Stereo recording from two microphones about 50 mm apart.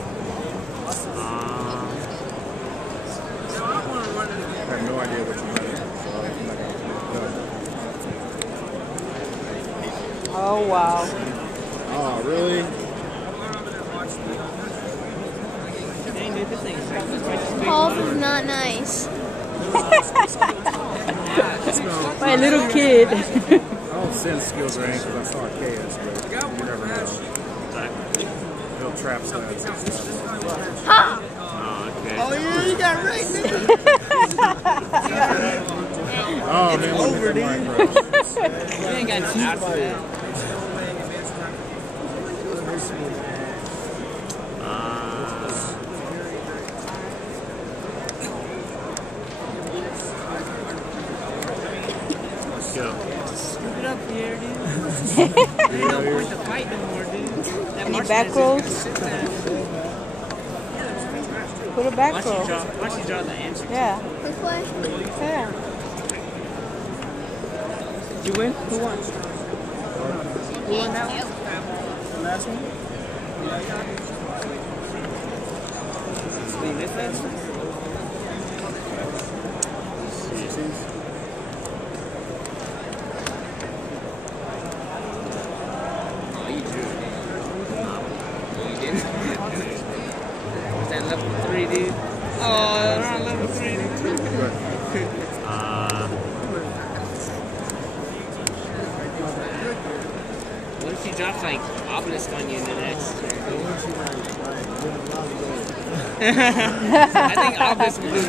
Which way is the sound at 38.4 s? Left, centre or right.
Centre.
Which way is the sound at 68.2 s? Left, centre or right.
Left.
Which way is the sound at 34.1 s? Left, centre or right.
Centre.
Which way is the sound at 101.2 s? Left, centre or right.
Centre.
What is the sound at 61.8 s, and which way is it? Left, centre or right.
Speech, centre.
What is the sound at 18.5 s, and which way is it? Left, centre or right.
Speech, centre.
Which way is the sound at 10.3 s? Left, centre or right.
Centre.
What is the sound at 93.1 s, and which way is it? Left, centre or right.
Vehicle, centre.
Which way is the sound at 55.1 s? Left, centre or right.
Left.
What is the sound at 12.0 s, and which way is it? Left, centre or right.
Speech, right.